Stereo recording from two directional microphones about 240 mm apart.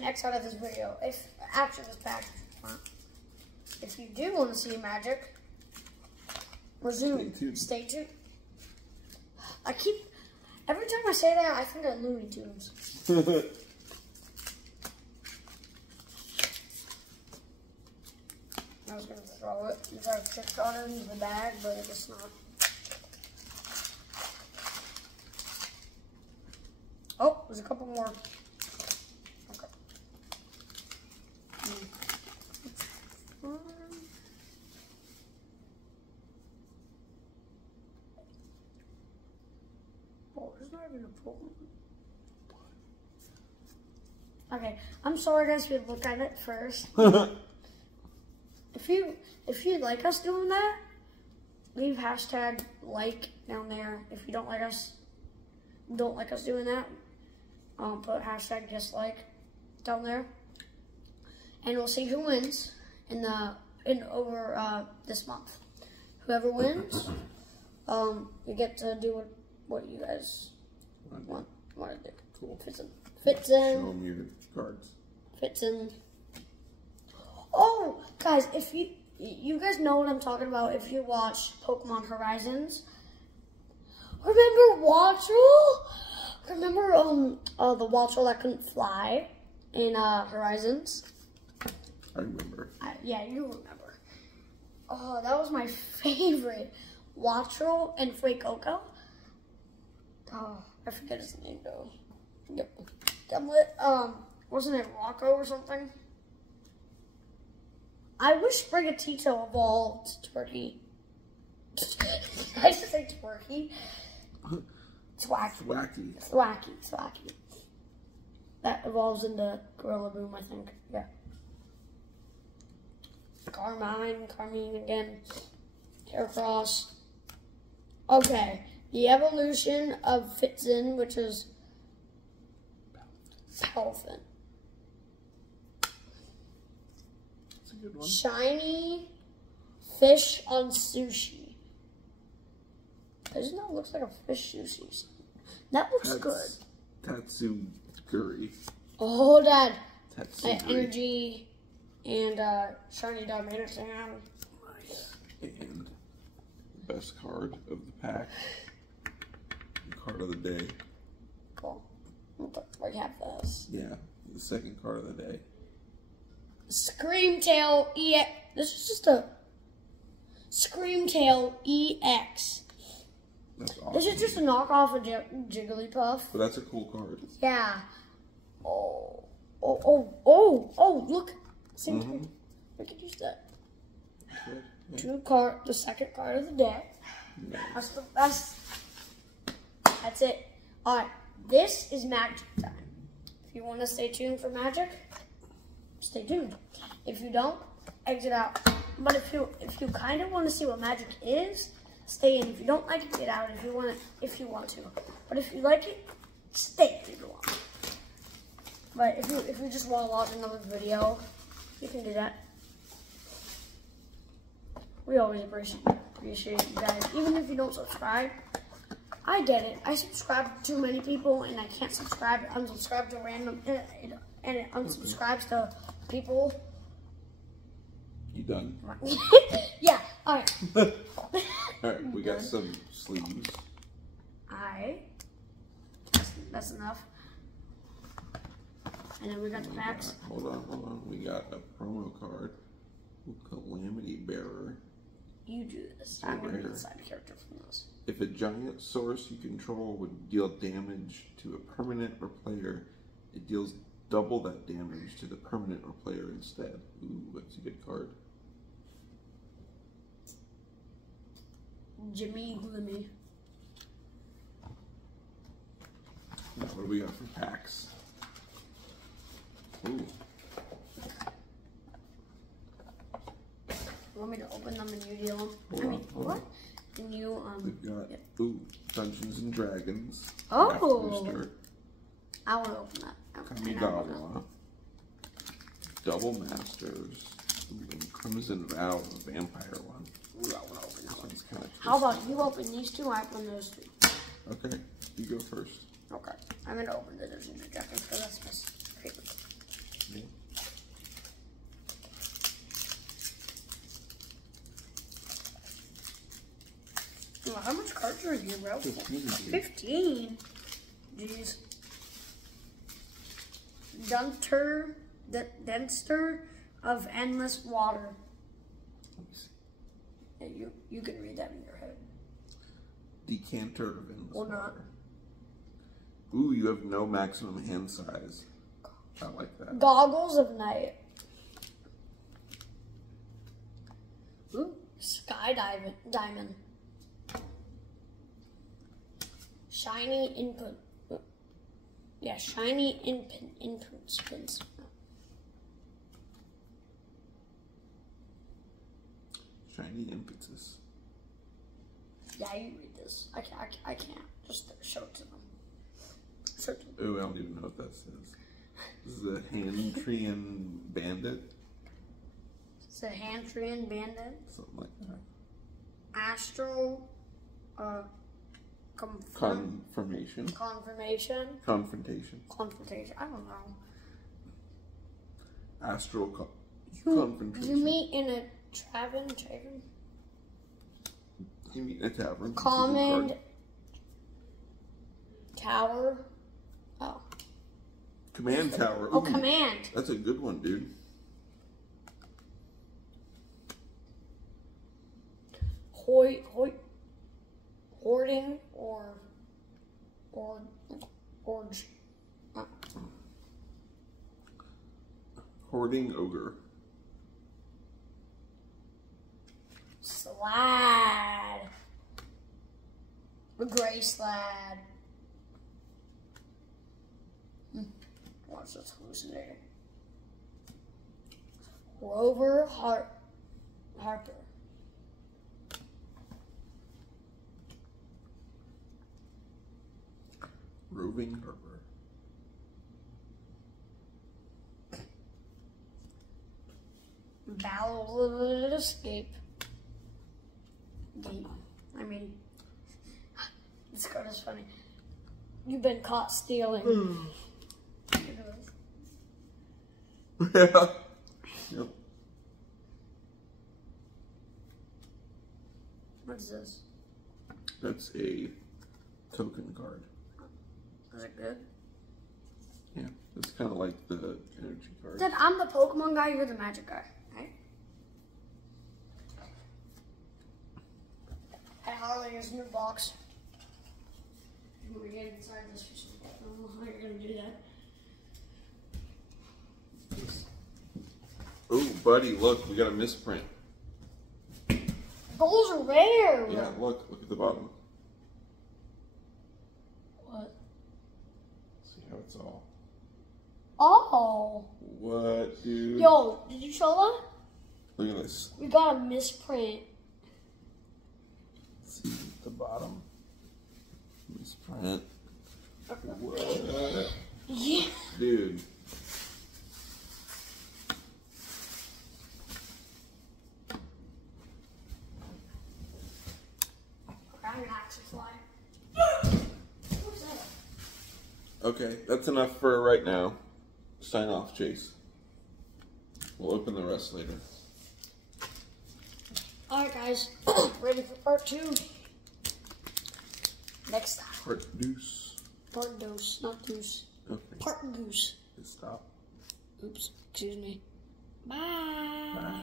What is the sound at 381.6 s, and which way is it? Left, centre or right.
Speech, centre.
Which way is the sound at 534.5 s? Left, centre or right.
Centre.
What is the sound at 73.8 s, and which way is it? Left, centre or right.
Speech, centre.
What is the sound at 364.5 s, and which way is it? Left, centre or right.
Speech, centre.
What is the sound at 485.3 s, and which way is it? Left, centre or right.
A child's voice, centre.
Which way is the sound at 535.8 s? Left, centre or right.
Centre.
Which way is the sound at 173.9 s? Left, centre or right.
Centre.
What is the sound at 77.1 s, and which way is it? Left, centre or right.
Babbling, centre.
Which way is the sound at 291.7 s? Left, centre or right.
Centre.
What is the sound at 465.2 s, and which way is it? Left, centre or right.
A woman's voice, centre.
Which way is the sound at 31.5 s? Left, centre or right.
Centre.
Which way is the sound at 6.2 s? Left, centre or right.
Centre.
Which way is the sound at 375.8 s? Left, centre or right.
Centre.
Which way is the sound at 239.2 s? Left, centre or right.
Centre.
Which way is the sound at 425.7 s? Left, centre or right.
Centre.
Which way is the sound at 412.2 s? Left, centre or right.
Centre.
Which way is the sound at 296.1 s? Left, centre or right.
Centre.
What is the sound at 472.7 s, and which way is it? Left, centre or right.
Speech, centre.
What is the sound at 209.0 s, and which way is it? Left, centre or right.
A woman's voice, centre.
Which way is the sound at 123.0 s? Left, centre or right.
Centre.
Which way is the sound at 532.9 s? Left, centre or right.
Right.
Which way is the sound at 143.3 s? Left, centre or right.
Centre.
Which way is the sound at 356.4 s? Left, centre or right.
Centre.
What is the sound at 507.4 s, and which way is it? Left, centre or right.
A child's voice, centre.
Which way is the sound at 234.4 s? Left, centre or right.
Centre.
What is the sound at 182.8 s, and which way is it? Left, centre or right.
A woman's voice, centre.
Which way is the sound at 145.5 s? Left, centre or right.
Centre.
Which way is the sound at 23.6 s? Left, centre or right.
Centre.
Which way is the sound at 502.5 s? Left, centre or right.
Left.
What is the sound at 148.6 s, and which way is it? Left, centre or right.
A woman's voice, centre.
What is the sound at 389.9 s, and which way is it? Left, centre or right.
Speech, centre.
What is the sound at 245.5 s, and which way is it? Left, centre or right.
Speech, centre.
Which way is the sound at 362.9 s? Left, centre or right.
Centre.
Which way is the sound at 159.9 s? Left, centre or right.
Centre.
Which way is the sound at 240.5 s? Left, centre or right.
Centre.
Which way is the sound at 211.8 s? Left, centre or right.
Centre.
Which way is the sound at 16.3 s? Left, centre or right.
Centre.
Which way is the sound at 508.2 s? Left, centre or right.
Centre.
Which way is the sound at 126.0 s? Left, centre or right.
Centre.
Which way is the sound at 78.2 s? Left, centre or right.
Centre.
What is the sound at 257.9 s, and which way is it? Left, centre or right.
Speech, centre.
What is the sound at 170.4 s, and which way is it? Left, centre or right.
A child's voice, centre.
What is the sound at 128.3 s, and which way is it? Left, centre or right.
Speech, centre.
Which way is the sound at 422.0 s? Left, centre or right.
Centre.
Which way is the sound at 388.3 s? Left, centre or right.
Centre.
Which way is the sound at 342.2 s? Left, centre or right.
Centre.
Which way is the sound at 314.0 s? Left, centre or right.
Centre.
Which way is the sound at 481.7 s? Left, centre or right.
Centre.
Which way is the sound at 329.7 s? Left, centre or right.
Centre.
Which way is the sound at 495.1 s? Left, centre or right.
Centre.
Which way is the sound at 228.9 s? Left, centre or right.
Centre.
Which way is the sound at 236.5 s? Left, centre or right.
Centre.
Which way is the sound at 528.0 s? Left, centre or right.
Centre.